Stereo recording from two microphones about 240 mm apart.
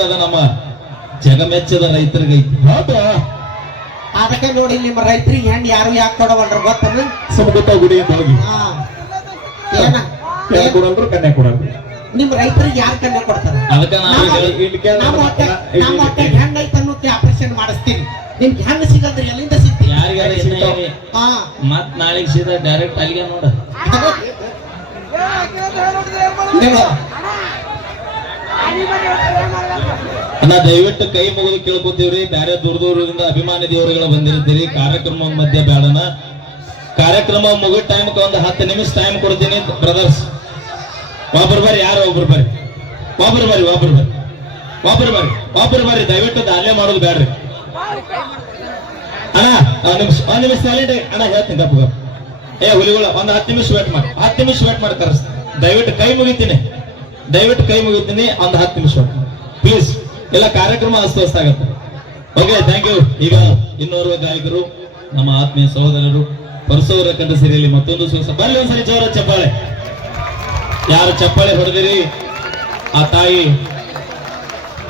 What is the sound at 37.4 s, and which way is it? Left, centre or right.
A man's voice, right.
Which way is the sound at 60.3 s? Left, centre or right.
Right.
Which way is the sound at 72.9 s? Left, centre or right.
Right.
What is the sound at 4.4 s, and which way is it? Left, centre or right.
Music, right.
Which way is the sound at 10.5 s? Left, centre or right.
Right.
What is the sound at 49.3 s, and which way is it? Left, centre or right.
A man's voice, right.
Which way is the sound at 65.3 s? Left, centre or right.
Right.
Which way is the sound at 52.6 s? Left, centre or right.
Right.